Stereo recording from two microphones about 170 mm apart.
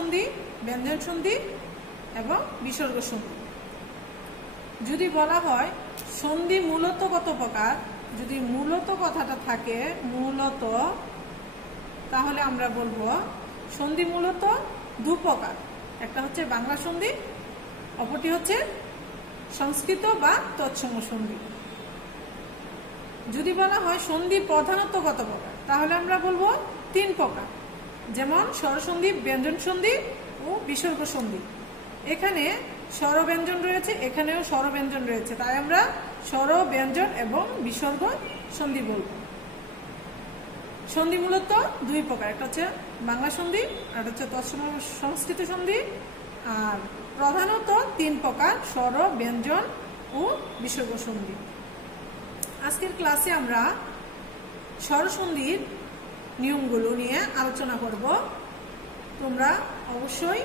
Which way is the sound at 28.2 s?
60° right (ahead or behind).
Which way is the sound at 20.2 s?
55° right (ahead or behind).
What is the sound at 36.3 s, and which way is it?
A woman's voice, 55° right (ahead or behind).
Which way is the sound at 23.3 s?
60° right (ahead or behind).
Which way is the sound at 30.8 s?
65° right (ahead or behind).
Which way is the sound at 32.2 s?
55° right (ahead or behind).